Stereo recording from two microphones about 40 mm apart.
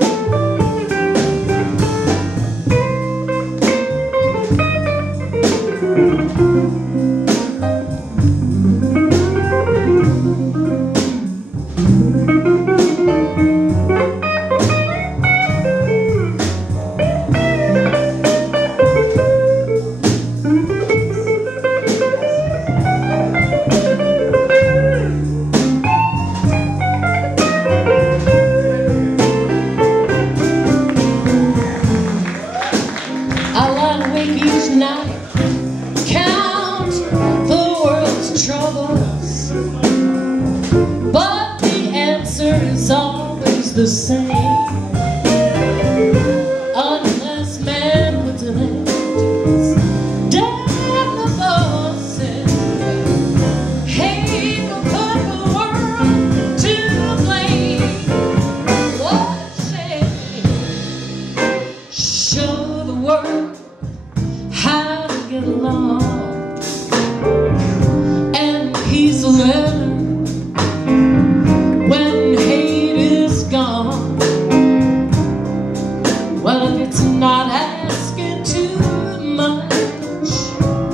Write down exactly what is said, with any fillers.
The same, unless man puts an end to his damnable sin. Hate will put the world to blame. What a shame. Show the world how to get along, and peace will enter when hate is gone. Well, if it's not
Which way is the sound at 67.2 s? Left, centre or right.
Centre.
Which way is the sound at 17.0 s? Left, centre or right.
Right.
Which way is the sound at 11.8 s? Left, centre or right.
Right.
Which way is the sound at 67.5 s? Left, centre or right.
Centre.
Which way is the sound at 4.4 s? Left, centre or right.
Right.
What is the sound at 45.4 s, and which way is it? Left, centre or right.
Music, right.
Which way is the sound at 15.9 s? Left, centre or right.
Centre.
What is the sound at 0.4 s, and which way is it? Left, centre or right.
Music, right.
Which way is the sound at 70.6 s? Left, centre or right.
Right.